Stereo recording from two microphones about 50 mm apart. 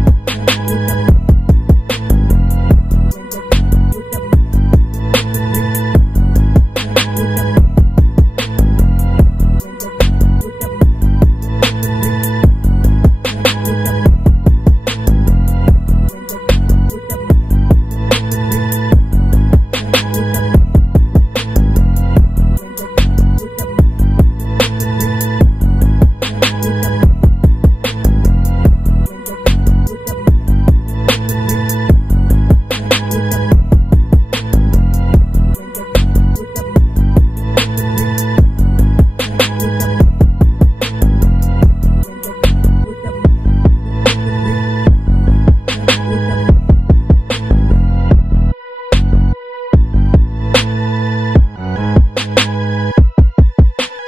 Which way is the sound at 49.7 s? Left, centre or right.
Centre.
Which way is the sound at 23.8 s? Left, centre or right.
Centre.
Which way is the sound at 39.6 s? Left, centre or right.
Centre.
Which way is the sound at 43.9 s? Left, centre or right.
Left.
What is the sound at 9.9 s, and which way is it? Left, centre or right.
Music, left.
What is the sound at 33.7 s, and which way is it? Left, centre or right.
Music, centre.